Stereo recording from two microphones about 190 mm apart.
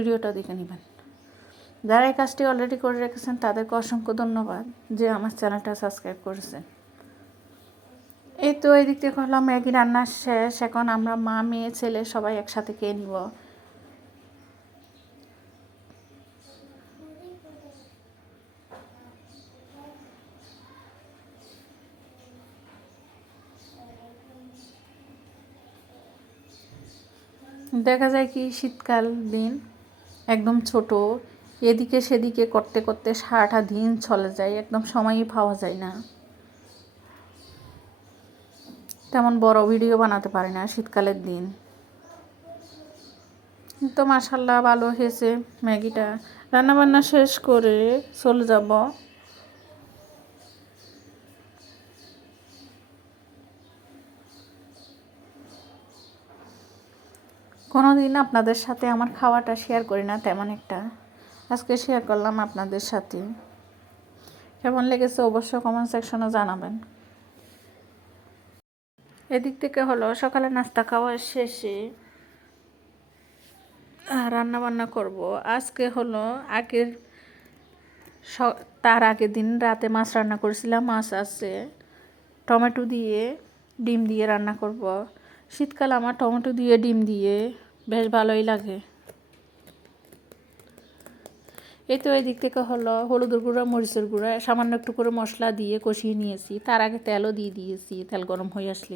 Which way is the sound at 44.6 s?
20° right (ahead or behind).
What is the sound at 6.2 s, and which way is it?
A woman's voice, 10° left (ahead or behind).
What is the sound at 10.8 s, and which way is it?
A woman's voice, 15° left (ahead or behind).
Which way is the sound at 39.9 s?
5° left (ahead or behind).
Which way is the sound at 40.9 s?
15° right (ahead or behind).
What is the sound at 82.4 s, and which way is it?
A woman's voice, 10° left (ahead or behind).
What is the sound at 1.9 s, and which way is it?
A woman's voice, 15° left (ahead or behind).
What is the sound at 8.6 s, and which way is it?
A woman's voice, 20° right (ahead or behind).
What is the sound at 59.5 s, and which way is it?
Speech, 10° right (ahead or behind).